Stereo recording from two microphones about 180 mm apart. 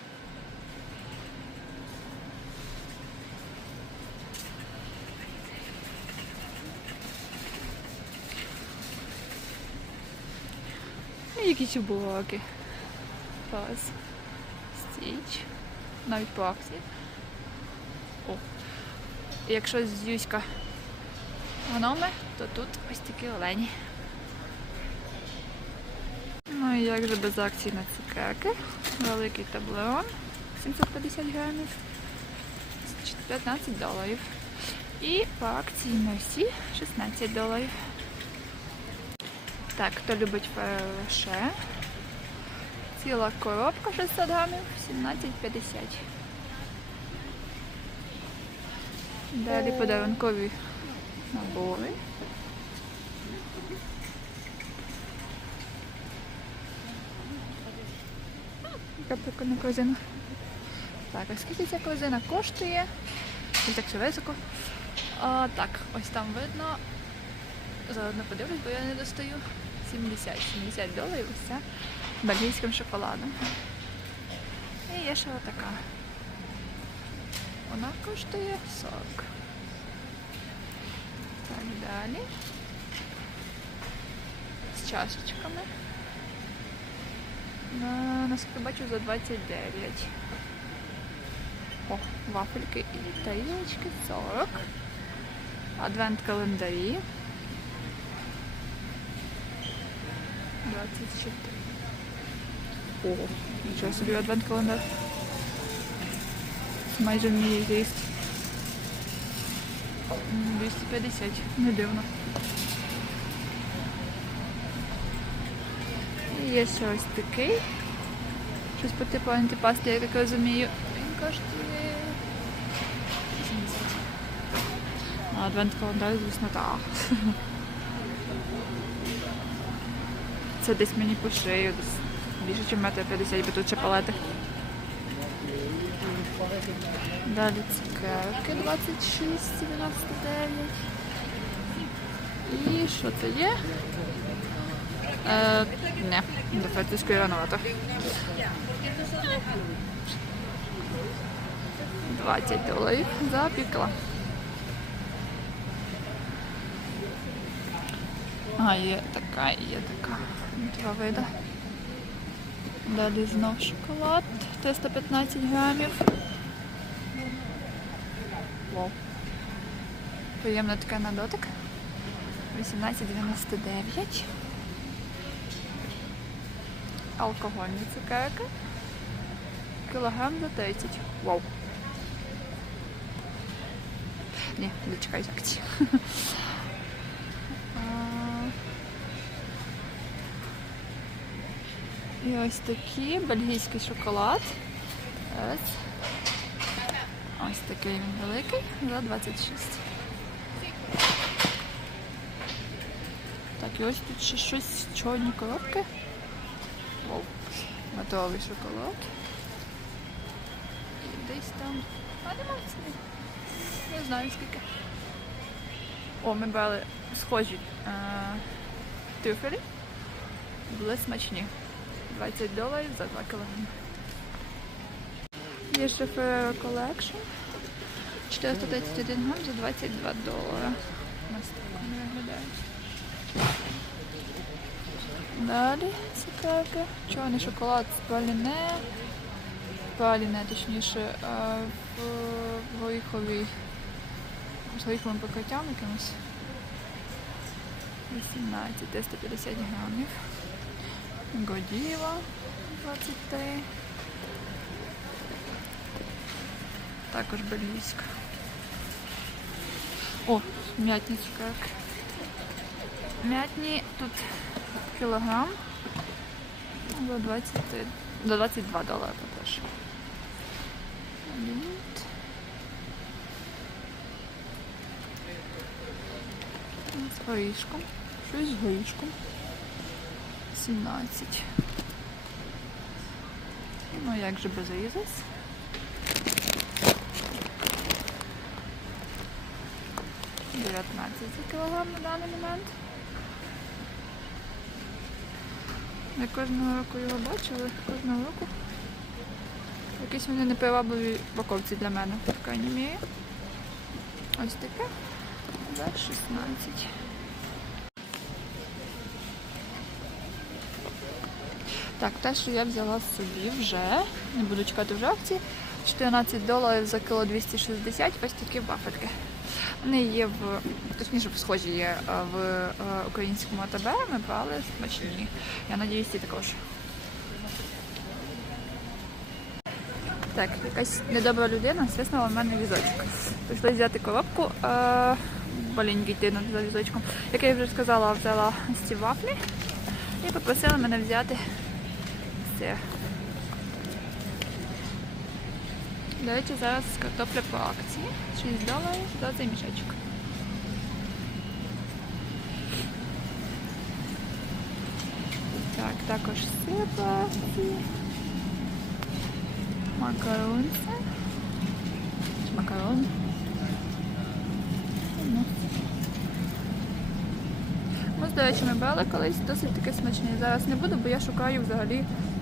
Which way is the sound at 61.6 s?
20° left (ahead or behind).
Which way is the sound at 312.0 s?
15° left (ahead or behind).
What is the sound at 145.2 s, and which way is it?
Speech, 25° left (ahead or behind).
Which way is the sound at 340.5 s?
10° left (ahead or behind).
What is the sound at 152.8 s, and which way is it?
Speech, 20° left (ahead or behind).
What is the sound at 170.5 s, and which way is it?
Speech, 20° left (ahead or behind).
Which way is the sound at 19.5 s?
Centre (ahead or behind).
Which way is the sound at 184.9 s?
20° left (ahead or behind).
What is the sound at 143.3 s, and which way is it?
Speech, 25° left (ahead or behind).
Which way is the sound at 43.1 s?
10° left (ahead or behind).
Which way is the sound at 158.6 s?
35° left (ahead or behind).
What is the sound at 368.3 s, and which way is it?
Speech, 15° left (ahead or behind).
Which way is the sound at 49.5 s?
10° left (ahead or behind).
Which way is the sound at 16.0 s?
Centre (ahead or behind).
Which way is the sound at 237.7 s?
25° left (ahead or behind).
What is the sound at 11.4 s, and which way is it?
Speech, centre (ahead or behind).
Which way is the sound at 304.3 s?
20° left (ahead or behind).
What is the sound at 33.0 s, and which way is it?
Speech, centre (ahead or behind).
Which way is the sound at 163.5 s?
35° left (ahead or behind).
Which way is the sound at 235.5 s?
15° left (ahead or behind).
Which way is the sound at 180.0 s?
5° left (ahead or behind).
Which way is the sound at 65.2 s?
10° right (ahead or behind).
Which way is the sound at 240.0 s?
25° left (ahead or behind).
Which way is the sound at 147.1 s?
15° left (ahead or behind).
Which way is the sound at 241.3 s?
15° left (ahead or behind).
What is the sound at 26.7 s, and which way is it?
Speech, centre (ahead or behind).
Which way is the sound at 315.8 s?
10° left (ahead or behind).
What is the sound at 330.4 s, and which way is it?
Speech, 15° left (ahead or behind).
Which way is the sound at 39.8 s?
5° left (ahead or behind).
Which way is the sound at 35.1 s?
10° left (ahead or behind).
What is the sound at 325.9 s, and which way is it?
Speech, 10° left (ahead or behind).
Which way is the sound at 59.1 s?
15° left (ahead or behind).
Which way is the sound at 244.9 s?
15° left (ahead or behind).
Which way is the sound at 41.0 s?
15° left (ahead or behind).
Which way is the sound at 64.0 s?
15° left (ahead or behind).